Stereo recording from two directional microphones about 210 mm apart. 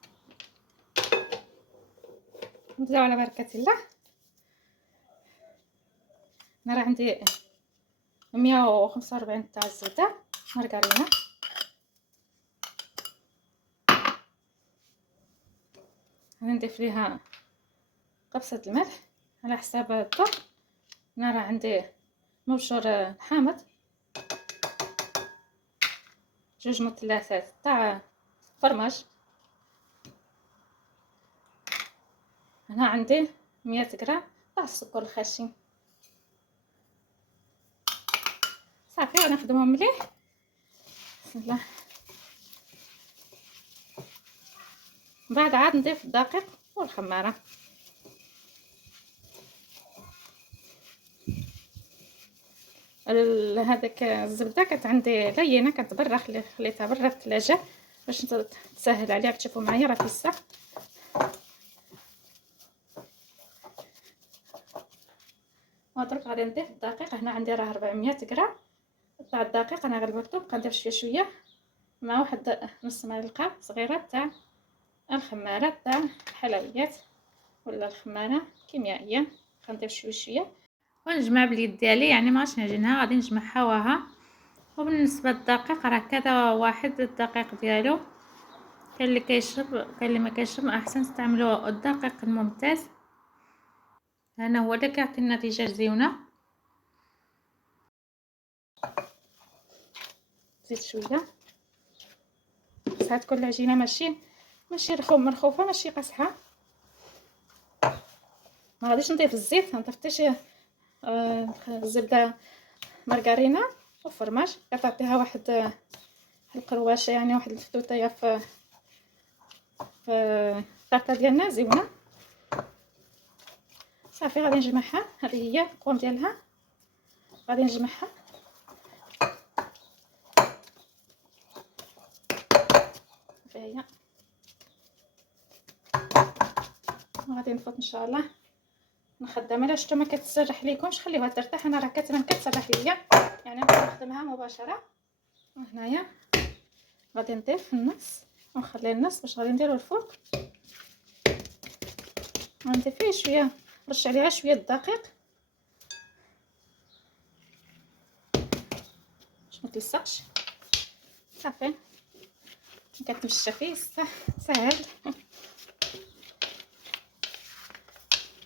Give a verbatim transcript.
ಜೋಳ ಬರ್ಕತ್ತಿಲ್ಲ أنا عندي مية وخمسة وأربعين تاع الزبدة مارغرينا غنضيف ليها قبصة الملح على حساب الذوق. أنا راه عندي مبشور حامض جوج مثلثات تاع فرماج. هنا عندي مية غرام تاع السكر الخشن صافي غنخدمهم مليح. بسم الله. من بعد عاد نضيف الدقيق والخماره. هذاك الزبده كانت عندي لينه كانت برا خليتها برا في الثلاجه باش تسهل عليها. تشوفوا معايا راه فيسا ودرك غادي نضيف الدقيق. هنا عندي راه أربعمية غرام تاع الدقيق. انا غلبته بقى ندير شويه شويه مع واحد نص معلقه صغيره تاع الخماره تاع الحلويات ولا الخماره كيميائيه. غندير شويه شويه ونجمع باليد ديالي يعني ماش نعجنها غادي نجمعها وها. وبالنسبه للدقيق راه كذا واحد الدقيق ديالو كاين اللي كيشرب كاين اللي ما كيشرب. احسن تستعملوا الدقيق الممتاز انا هو اللي كيعطي النتيجه زيونه. زيد شويه ساعات كل عجينه ماشي ماشي رخوه مرخوفه ماشي قاصحه. ما غاديش نضيف الزيت نضيف حتى شي الزبده مارغرينا وفرماج كتعطيها واحد القروشه يعني واحد الفتوتيه في في الطرطه ديالنا زيونه. صافي غادي نجمعها. هذه هي القوام ديالها غادي نجمعها. فهي غادي نفوت ان شاء الله نخدمها. الا شفتوا ما كتسرح ليكمش خليوها ترتاح. انا راه كتبان كتسرح ليا يعني نخدمها مباشره. وهنايا غادي نضيف النص ونخلي النص باش غادي نديرو الفوق. غندير فيه شويه نرش عليها شويه الدقيق باش ما تلصقش. صافي كتمشى فيه سهل.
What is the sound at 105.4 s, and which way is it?
Speech, 30° right (ahead or behind).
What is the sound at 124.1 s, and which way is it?
Speech, 30° right (ahead or behind).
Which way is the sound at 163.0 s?
40° right (ahead or behind).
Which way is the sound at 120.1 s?
30° right (ahead or behind).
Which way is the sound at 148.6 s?
35° right (ahead or behind).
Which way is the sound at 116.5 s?
30° right (ahead or behind).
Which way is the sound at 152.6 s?
35° right (ahead or behind).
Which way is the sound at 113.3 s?
30° right (ahead or behind).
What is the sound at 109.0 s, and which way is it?
Speech, 30° right (ahead or behind).